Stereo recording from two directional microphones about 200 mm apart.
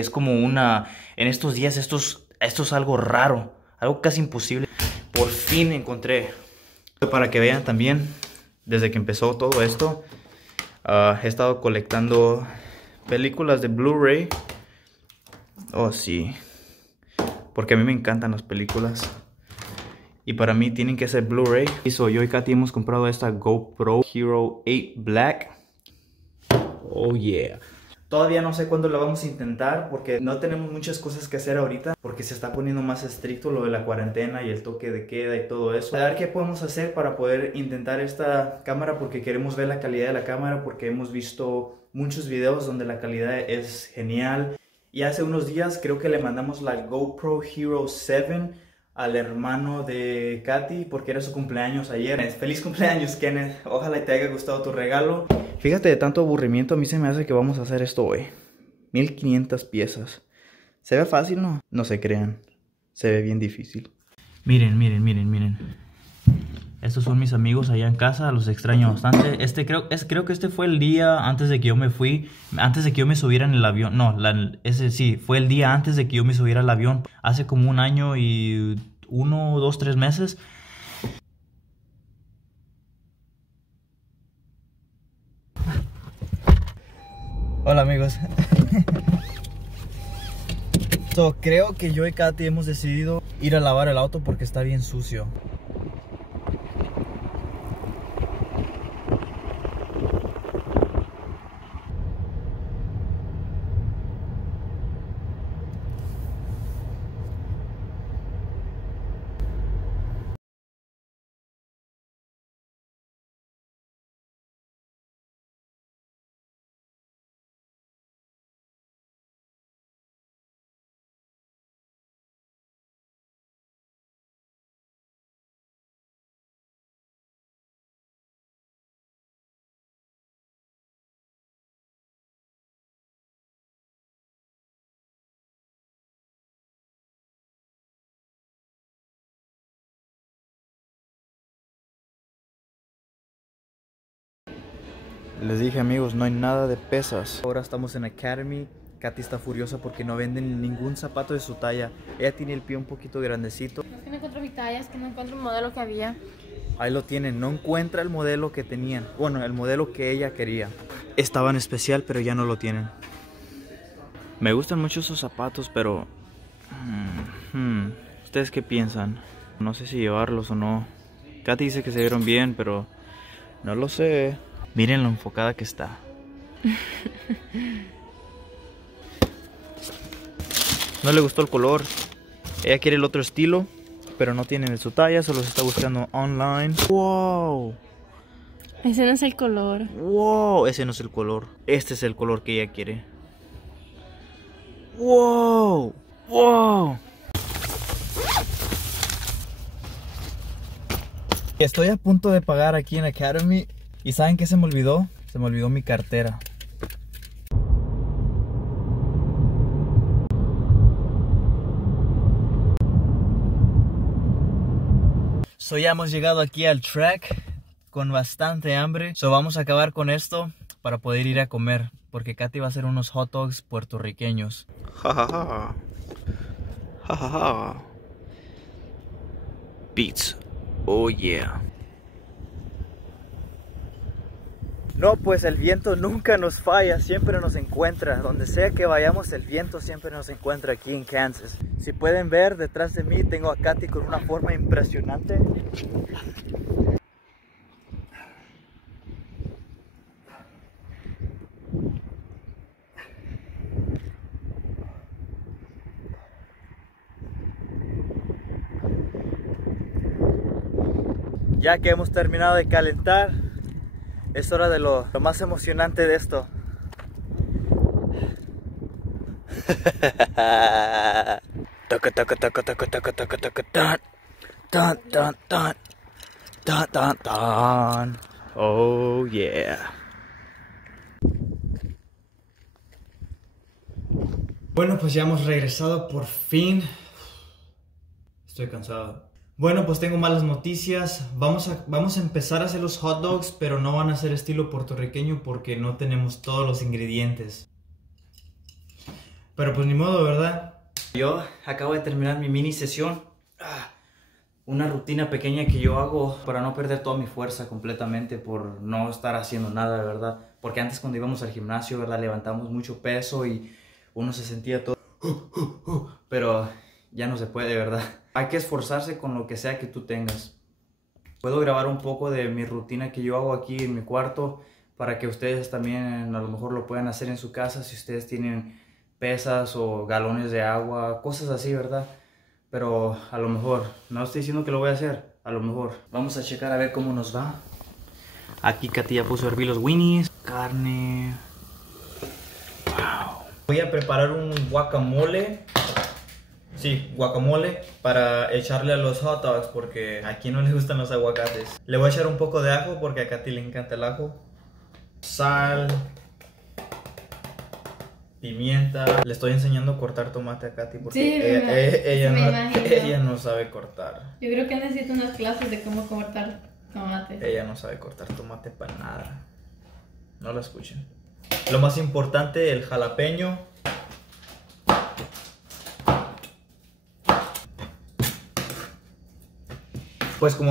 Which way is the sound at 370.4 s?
5° left (ahead or behind).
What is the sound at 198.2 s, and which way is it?
Zipper, 5° right (ahead or behind).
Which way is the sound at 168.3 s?
10° right (ahead or behind).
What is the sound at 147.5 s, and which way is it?
Speech, 20° left (ahead or behind).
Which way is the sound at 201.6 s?
20° left (ahead or behind).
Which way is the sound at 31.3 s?
Centre (ahead or behind).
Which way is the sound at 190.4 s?
Centre (ahead or behind).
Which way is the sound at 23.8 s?
5° right (ahead or behind).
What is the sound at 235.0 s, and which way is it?
Speech, 10° left (ahead or behind).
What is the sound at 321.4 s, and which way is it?
Speech, centre (ahead or behind).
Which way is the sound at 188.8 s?
45° right (ahead or behind).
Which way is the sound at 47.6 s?
5° right (ahead or behind).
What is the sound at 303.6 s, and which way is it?
Gasp, 5° right (ahead or behind).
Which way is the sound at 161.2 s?
Centre (ahead or behind).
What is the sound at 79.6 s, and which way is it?
Speech, 5° left (ahead or behind).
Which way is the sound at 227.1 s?
Centre (ahead or behind).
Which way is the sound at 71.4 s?
5° left (ahead or behind).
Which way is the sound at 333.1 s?
Centre (ahead or behind).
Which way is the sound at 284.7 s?
Centre (ahead or behind).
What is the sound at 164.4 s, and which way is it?
Speech, 10° right (ahead or behind).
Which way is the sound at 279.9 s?
65° left (ahead or behind).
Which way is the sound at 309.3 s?
Centre (ahead or behind).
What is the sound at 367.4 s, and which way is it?
Speech, centre (ahead or behind).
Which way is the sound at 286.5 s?
Centre (ahead or behind).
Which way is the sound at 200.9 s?
5° left (ahead or behind).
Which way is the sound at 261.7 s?
15° left (ahead or behind).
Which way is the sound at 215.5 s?
10° right (ahead or behind).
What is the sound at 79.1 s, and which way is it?
Speech, 15° right (ahead or behind).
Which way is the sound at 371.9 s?
Centre (ahead or behind).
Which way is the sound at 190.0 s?
Centre (ahead or behind).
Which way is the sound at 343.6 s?
Centre (ahead or behind).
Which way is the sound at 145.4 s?
10° left (ahead or behind).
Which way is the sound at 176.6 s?
45° right (ahead or behind).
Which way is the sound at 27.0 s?
25° right (ahead or behind).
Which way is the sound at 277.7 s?
10° right (ahead or behind).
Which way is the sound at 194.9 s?
Centre (ahead or behind).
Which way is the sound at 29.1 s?
5° right (ahead or behind).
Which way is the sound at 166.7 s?
5° right (ahead or behind).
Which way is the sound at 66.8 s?
5° left (ahead or behind).